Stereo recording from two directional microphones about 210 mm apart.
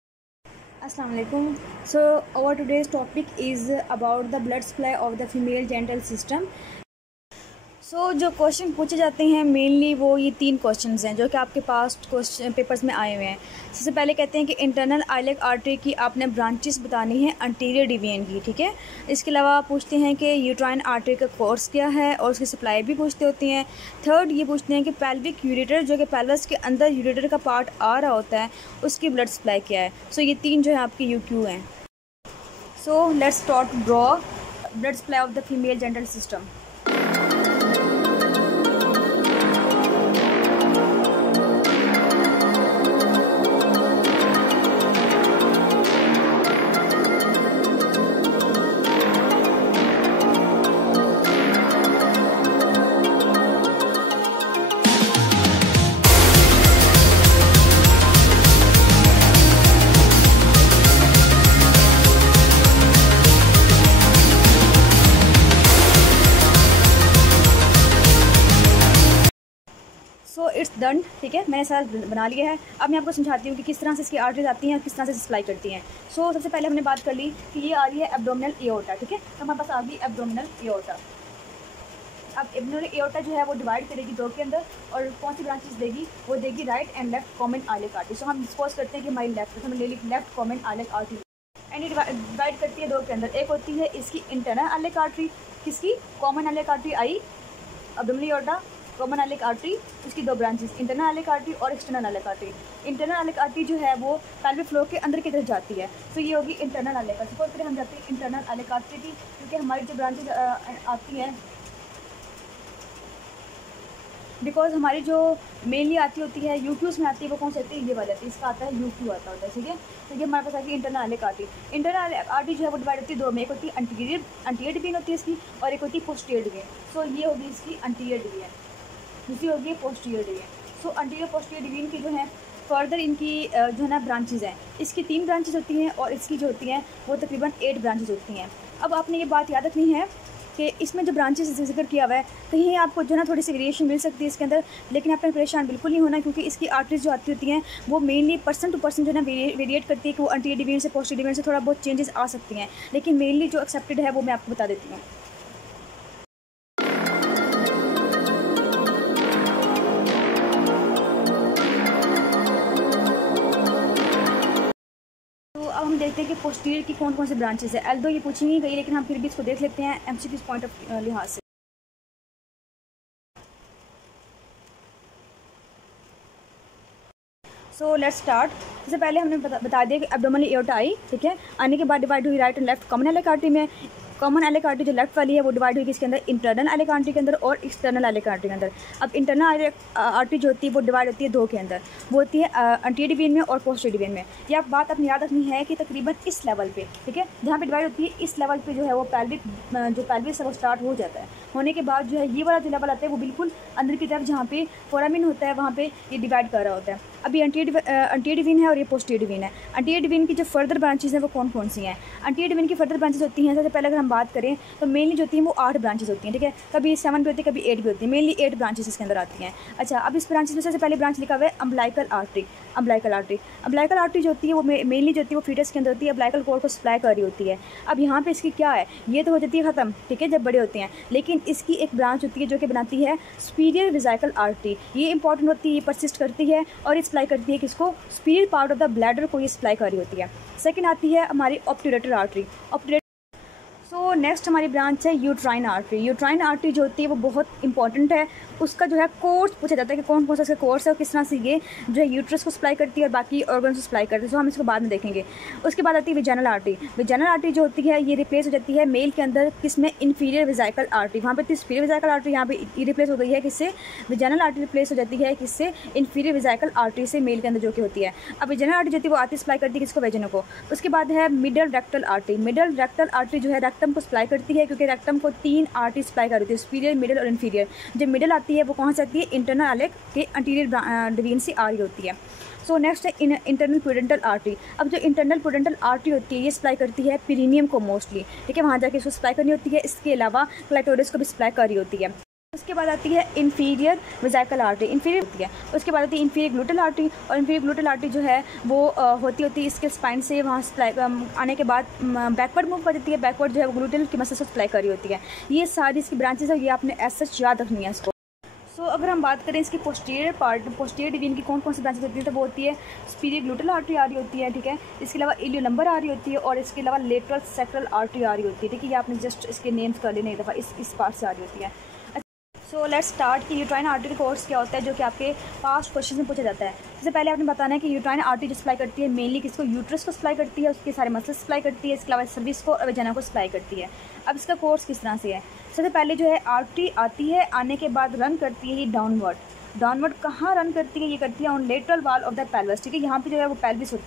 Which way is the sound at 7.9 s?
Centre (ahead or behind).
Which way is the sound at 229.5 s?
Centre (ahead or behind).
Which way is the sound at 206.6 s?
Centre (ahead or behind).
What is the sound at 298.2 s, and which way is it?
Speech, 5° right (ahead or behind).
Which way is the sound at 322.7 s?
Centre (ahead or behind).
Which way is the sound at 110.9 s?
5° right (ahead or behind).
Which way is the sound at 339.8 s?
Centre (ahead or behind).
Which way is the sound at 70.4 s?
Centre (ahead or behind).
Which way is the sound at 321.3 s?
10° right (ahead or behind).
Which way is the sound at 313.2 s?
10° right (ahead or behind).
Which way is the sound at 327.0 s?
5° left (ahead or behind).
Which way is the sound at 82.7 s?
5° right (ahead or behind).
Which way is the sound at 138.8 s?
5° right (ahead or behind).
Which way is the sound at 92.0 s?
10° right (ahead or behind).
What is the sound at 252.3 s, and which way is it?
A woman's voice, 5° right (ahead or behind).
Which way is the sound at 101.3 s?
5° right (ahead or behind).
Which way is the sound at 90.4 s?
10° right (ahead or behind).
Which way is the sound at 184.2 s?
5° right (ahead or behind).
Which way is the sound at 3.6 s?
15° right (ahead or behind).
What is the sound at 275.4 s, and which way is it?
Speech, centre (ahead or behind).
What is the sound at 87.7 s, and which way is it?
Speech, 5° right (ahead or behind).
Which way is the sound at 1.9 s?
25° right (ahead or behind).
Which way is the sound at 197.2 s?
10° right (ahead or behind).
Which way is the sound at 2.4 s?
40° right (ahead or behind).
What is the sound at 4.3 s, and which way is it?
A woman's voice, 35° right (ahead or behind).